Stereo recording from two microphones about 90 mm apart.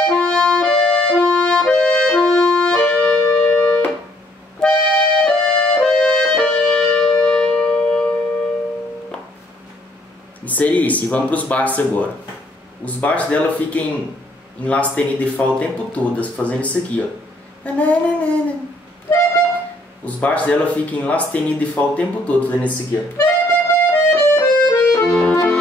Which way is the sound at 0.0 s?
10° left (ahead or behind).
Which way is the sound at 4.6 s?
5° left (ahead or behind).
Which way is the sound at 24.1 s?
30° left (ahead or behind).